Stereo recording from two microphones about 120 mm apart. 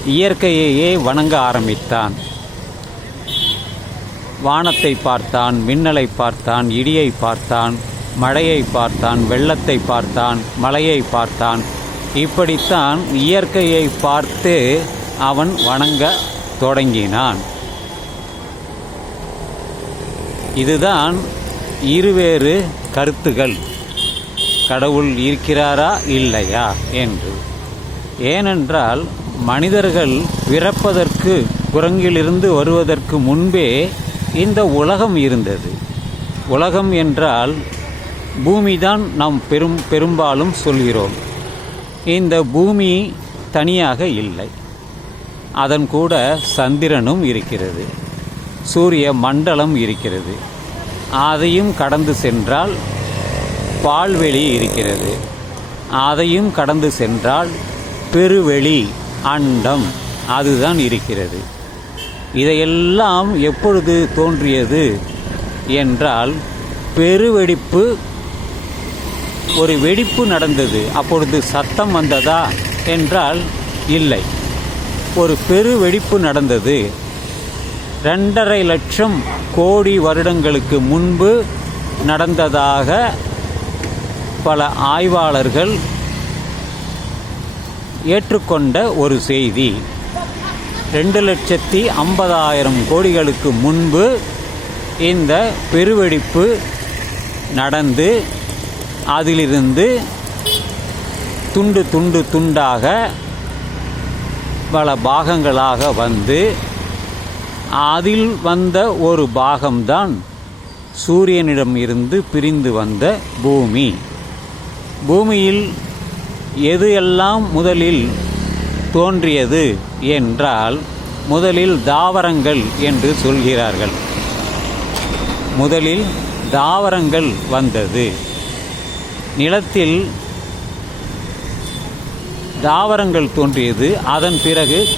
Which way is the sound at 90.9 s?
15° left (ahead or behind).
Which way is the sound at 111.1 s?
20° left (ahead or behind).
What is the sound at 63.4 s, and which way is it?
Speech, 20° left (ahead or behind).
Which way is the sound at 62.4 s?
10° left (ahead or behind).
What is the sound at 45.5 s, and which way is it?
Speech, 5° left (ahead or behind).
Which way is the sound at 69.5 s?
10° left (ahead or behind).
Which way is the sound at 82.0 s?
5° left (ahead or behind).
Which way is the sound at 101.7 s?
20° left (ahead or behind).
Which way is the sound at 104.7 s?
5° left (ahead or behind).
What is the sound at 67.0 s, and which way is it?
Speech, 20° left (ahead or behind).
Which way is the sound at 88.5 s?
10° left (ahead or behind).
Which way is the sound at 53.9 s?
10° left (ahead or behind).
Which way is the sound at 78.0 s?
10° left (ahead or behind).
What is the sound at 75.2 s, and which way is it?
Speech, 20° left (ahead or behind).